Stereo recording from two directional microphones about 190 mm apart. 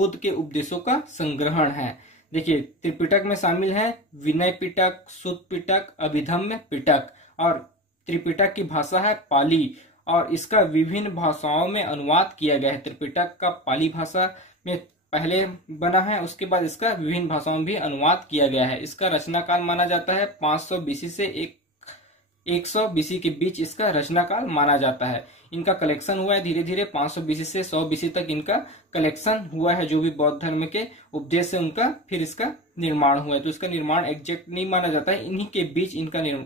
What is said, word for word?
बुद्ध के उपदेशों का संग्रहण है। देखिए त्रिपिटक में शामिल है विनय पिटक, सुत्त पिटक, अभिधम्म पिटक और त्रिपिटक की भाषा है पाली और इसका विभिन्न भाषाओं में अनुवाद किया गया है। त्रिपिटक का पाली भाषा में पहले बना है, उसके बाद इसका विभिन्न भाषाओं में भी अनुवाद किया गया है। इसका रचना काल माना जाता है पाँच सौ बीसी से एक एक सौ बीसी के बीच इसका रचना काल माना जाता है। इनका कलेक्शन हुआ है धीरे धीरे पाँच सौ बीसी से सौ बीसी तक इनका कलेक्शन हुआ है। जो भी बौद्ध धर्म के उपदेश है उनका फिर इसका निर्माण हुआ है। तो इसका निर्माण एग्जैक्ट नहीं माना जाता है, इन्हीं के बीच इनका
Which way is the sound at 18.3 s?
35° left (ahead or behind).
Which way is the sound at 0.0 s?
40° left (ahead or behind).